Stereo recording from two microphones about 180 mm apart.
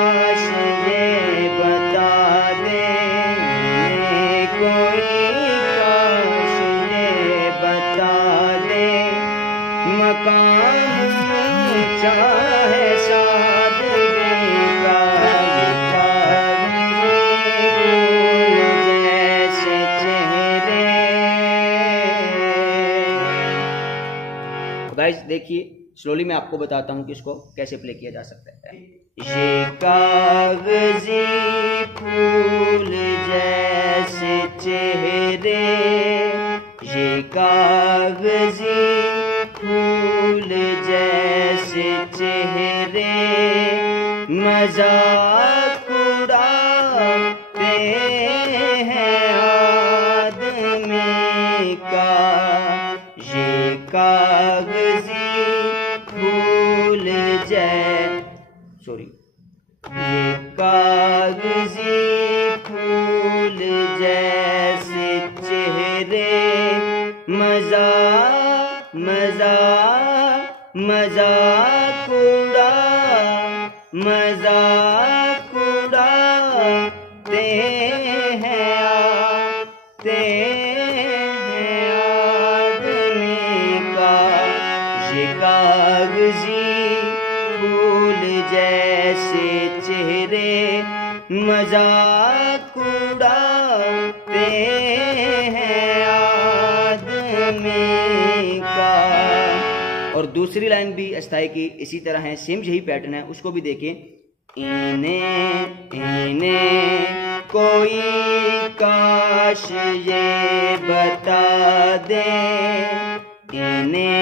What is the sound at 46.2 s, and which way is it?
Music, 45° left (ahead or behind).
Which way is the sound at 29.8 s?
45° left (ahead or behind).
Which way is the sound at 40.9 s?
45° left (ahead or behind).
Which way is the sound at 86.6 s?
5° left (ahead or behind).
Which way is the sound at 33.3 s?
45° left (ahead or behind).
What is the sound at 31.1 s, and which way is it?
Music, 5° left (ahead or behind).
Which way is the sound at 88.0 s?
45° left (ahead or behind).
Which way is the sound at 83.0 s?
5° left (ahead or behind).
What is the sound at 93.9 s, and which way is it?
Music, 5° left (ahead or behind).